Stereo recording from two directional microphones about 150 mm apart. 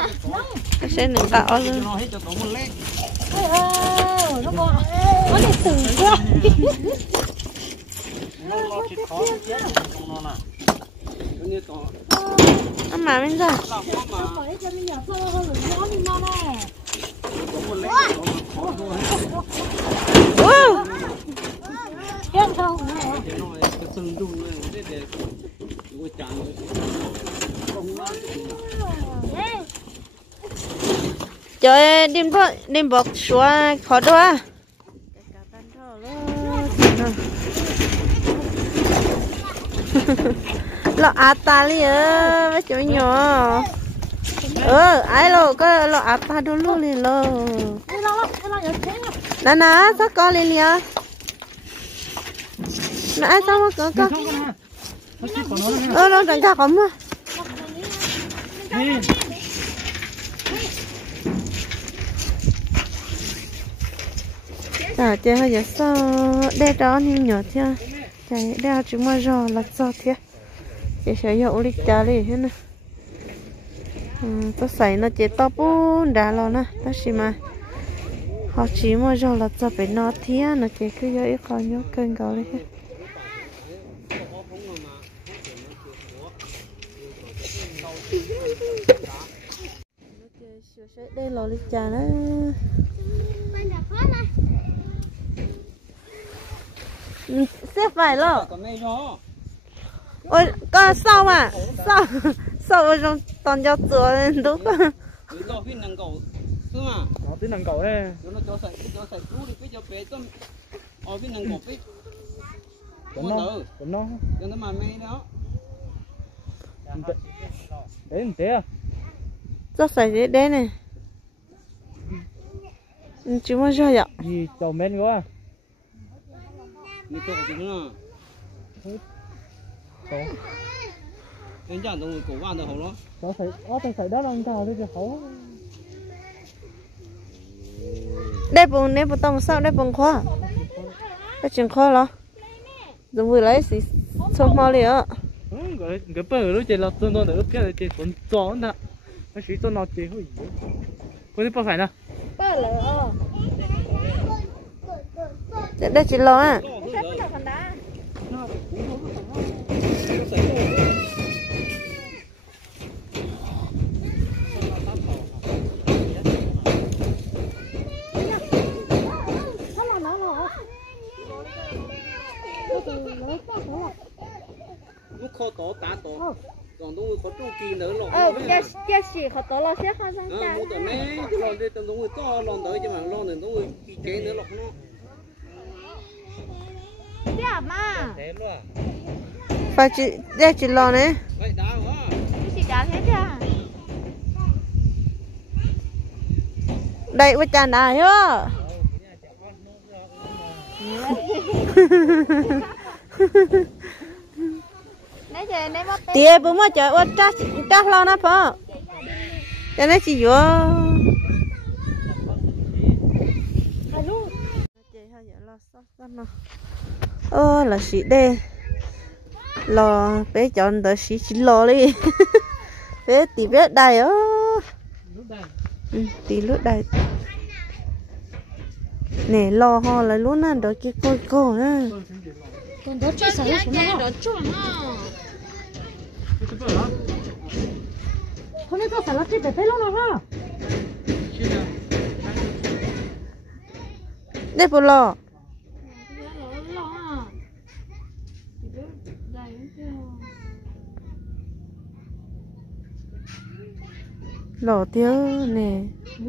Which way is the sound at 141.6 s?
5° left (ahead or behind).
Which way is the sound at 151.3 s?
15° right (ahead or behind).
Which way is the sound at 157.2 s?
65° left (ahead or behind).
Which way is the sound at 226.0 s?
10° right (ahead or behind).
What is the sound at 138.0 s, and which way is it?
Honk, 45° right (ahead or behind).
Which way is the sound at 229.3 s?
15° right (ahead or behind).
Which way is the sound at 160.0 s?
65° right (ahead or behind).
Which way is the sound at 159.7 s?
65° right (ahead or behind).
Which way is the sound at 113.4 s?
40° right (ahead or behind).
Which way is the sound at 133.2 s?
50° left (ahead or behind).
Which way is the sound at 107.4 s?
55° left (ahead or behind).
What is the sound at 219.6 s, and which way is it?
Speech, 10° right (ahead or behind).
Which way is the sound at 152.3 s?
40° left (ahead or behind).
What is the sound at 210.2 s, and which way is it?
Speech, 10° right (ahead or behind).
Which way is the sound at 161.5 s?
75° right (ahead or behind).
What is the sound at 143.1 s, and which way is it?
Speech, 15° left (ahead or behind).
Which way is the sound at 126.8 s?
45° right (ahead or behind).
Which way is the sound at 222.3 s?
15° right (ahead or behind).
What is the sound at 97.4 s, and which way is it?
Speech, 15° right (ahead or behind).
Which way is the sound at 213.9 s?
65° left (ahead or behind).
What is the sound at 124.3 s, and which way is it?
Speech, 50° left (ahead or behind).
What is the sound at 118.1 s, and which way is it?
Speech, 55° left (ahead or behind).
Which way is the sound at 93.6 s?
80° right.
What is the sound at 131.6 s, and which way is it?
Speech, 45° right (ahead or behind).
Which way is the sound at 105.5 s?
35° right (ahead or behind).